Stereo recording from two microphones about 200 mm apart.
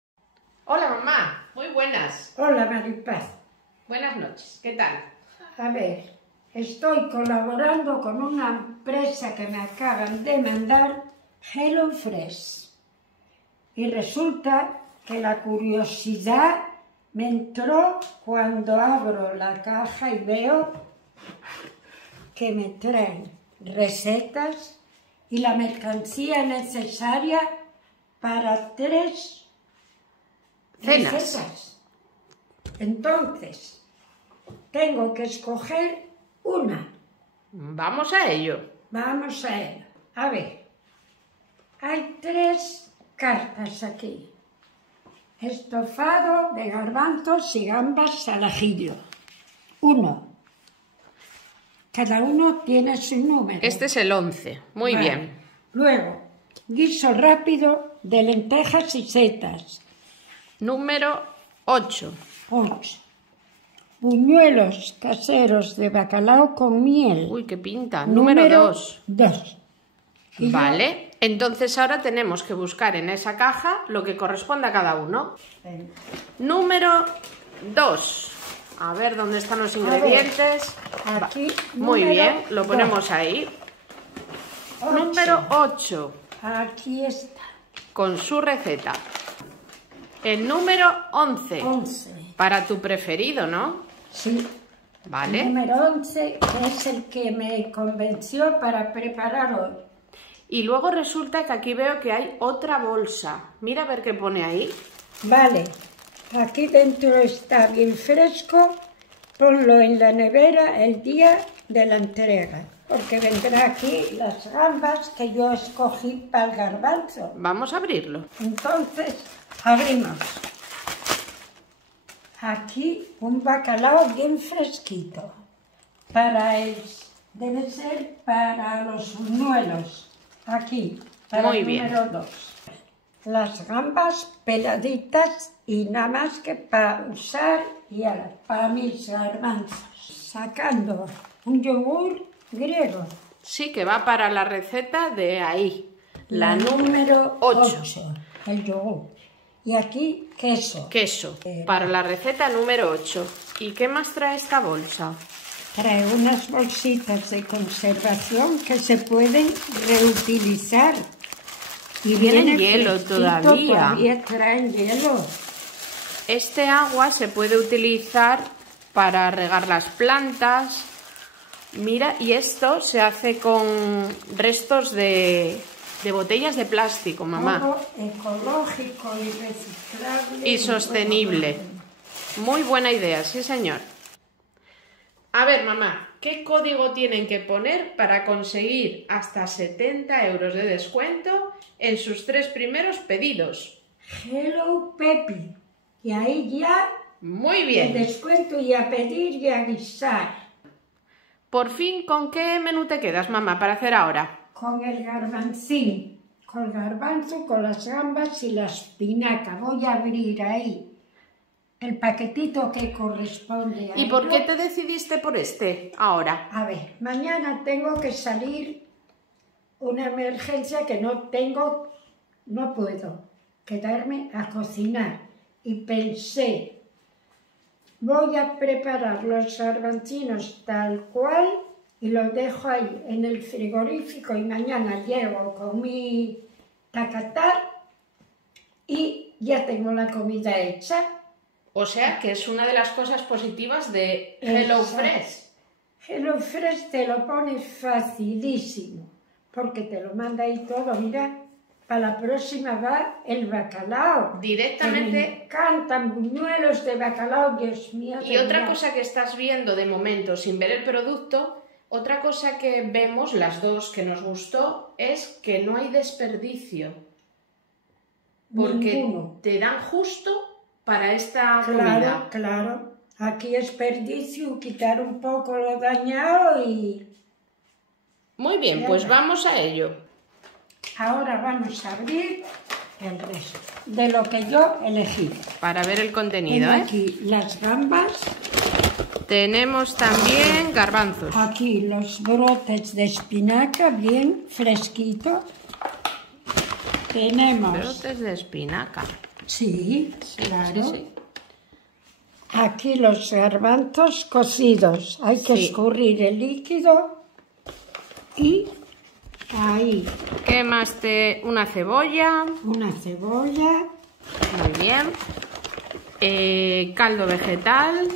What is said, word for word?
Hola, mamá. Muy buenas. Hola, Maripaz. Buenas noches. ¿Qué tal? A ver, estoy colaborando con una empresa que me acaban de mandar, HelloFresh. Y resulta que la curiosidad me entró cuando abro la caja y veo que me traen recetas y la mercancía necesaria para tres cenas. Recetas. Entonces, tengo que escoger una. Vamos a ello. Vamos a ello. A ver, hay tres cartas aquí. Estofado de garbanzos y gambas al ajillo. Uno. Cada uno tiene su número. Este es el once. Muy vale. Bien. Luego, guiso rápido de lentejas y setas. Número ocho. ocho. Buñuelos caseros de bacalao con miel. Uy, qué pinta. Número dos. dos. Vale. Yo... Entonces ahora tenemos que buscar en esa caja lo que corresponde a cada uno. Venga. Número dos. A ver dónde están los ingredientes. Ver, aquí. Muy bien, lo ponemos dos. Ahí. ocho. Número ocho. Aquí está. Con su receta. El número once. once. Para tu preferido, ¿no? Sí. Vale. El número once, que es el que me convenció para preparar hoy. Y luego resulta que aquí veo que hay otra bolsa. Mira a ver qué pone ahí. Vale. Aquí dentro está bien fresco. Ponlo en la nevera el día de la entrega. Porque vendrá aquí las gambas que yo escogí para el garbanzo. Vamos a abrirlo. Entonces, abrimos. Aquí un bacalao bien fresquito. Para el, debe ser para los buñuelos. Aquí, para Muy el número dos. Las gambas peladitas y nada más que para usar y para mis garbanzos. Sacando un yogur griego. Sí, que va para la receta de ahí. La, la número ocho. El yogur. Y aquí queso. Queso, eh, para la receta número ocho. ¿Y qué más trae esta bolsa? Trae unas bolsitas de conservación que se pueden reutilizar. Y viene hielo todavía. Todavía traen hielo. Este agua se puede utilizar para regar las plantas, Mira, y esto se hace con restos de, de botellas de plástico, mamá. Todo ecológico y reciclable. Y sostenible. Muy buena idea, sí señor. A ver, mamá, ¿qué código tienen que poner para conseguir hasta setenta euros de descuento en sus tres primeros pedidos? Hello Pepi. Y ahí ya... Muy bien. El descuento y a pedir y a guisar. Por fin, ¿con qué menú te quedas, mamá, para hacer ahora? Con el garbancín. Con el garbanzo, con las gambas y la espinaca. Voy a abrir ahí el paquetito que corresponde a... ¿Y por qué te decidiste por este ahora? A ver, mañana tengo que salir una emergencia que no tengo, no puedo quedarme a cocinar. Y pensé, voy a preparar los garbancinos tal cual y los dejo ahí en el frigorífico y mañana llego con mi tacatar y ya tengo la comida hecha. O sea, que es una de las cosas positivas de HelloFresh. HelloFresh te lo pone facilísimo, porque te lo manda ahí todo, mira. Para la próxima va el bacalao. Directamente. Me encantan buñuelos de bacalao, Dios mío. Y otra verdad. Cosa que estás viendo de momento, sin ver el producto, otra cosa que vemos, las dos que nos gustó, es que no hay desperdicio. Porque ninguno. Te dan justo para esta claro, comida. Claro, claro. Aquí es desperdicio, quitar un poco lo dañado y... Muy bien, ya pues va. Vamos a ello. Ahora vamos a abrir el resto de lo que yo elegí. Para ver el contenido, Tengo ¿eh? Aquí las gambas. Tenemos también garbanzos. Aquí los brotes de espinaca, bien fresquito. Tenemos... Brotes de espinaca. Sí, sí claro. Sí, sí. Aquí los garbanzos cocidos. Hay que sí. escurrir el líquido y... Ahí. ¿Qué más te...? Una cebolla. Una cebolla. Muy bien. Eh, caldo vegetal.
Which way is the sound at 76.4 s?
10° right (ahead or behind).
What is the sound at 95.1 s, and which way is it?
A woman's voice, 5° right (ahead or behind).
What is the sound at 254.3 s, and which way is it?
A woman's voice, 45° right (ahead or behind).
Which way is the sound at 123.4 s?
20° left (ahead or behind).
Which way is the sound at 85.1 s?
5° right (ahead or behind).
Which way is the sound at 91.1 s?
5° right (ahead or behind).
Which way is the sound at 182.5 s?
5° right (ahead or behind).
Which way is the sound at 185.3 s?
15° right (ahead or behind).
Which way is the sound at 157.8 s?
40° left (ahead or behind).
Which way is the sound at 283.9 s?
25° right (ahead or behind).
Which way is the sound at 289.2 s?
5° right (ahead or behind).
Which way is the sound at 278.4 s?
25° right (ahead or behind).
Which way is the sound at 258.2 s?
45° right (ahead or behind).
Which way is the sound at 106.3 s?
50° left (ahead or behind).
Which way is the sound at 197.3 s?
50° right (ahead or behind).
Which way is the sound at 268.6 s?
60° right (ahead or behind).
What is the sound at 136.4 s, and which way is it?
Speech, 10° left (ahead or behind).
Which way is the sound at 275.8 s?
Centre (ahead or behind).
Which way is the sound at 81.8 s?
15° right (ahead or behind).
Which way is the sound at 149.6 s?
20° left (ahead or behind).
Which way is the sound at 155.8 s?
40° left (ahead or behind).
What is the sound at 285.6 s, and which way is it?
Speech, 5° right (ahead or behind).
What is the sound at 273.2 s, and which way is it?
Speech, 5° left (ahead or behind).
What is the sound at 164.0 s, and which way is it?
A woman's voice, 45° left (ahead or behind).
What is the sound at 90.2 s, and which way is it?
Speech, 5° right (ahead or behind).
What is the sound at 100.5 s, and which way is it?
A woman's voice, 10° right (ahead or behind).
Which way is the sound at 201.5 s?
5° right (ahead or behind).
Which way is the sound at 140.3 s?
5° left (ahead or behind).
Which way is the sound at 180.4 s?
5° right (ahead or behind).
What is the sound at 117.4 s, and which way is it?
A woman's voice, 5° right (ahead or behind).